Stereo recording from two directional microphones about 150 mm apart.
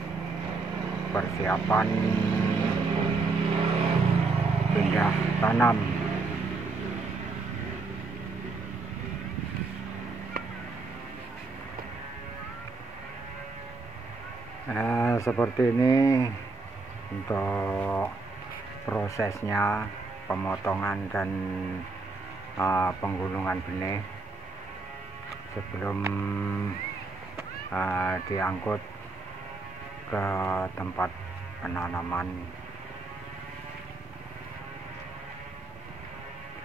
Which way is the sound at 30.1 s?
15° left (ahead or behind).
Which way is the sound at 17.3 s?
10° left (ahead or behind).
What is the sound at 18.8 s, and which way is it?
Speech, 15° left (ahead or behind).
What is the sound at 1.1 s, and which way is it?
Mantra, 10° left (ahead or behind).